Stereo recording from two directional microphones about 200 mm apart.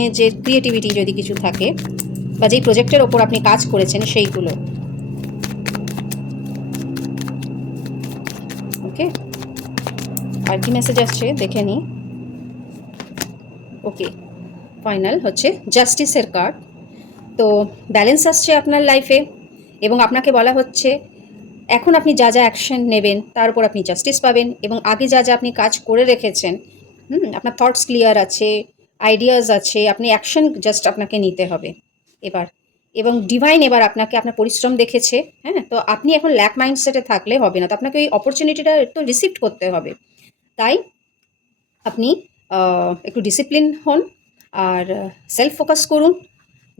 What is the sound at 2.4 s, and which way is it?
A woman's voice, 40° left (ahead or behind).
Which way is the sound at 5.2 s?
50° left (ahead or behind).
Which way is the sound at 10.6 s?
55° left (ahead or behind).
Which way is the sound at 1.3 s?
50° left (ahead or behind).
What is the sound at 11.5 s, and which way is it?
A woman's voice, 40° left (ahead or behind).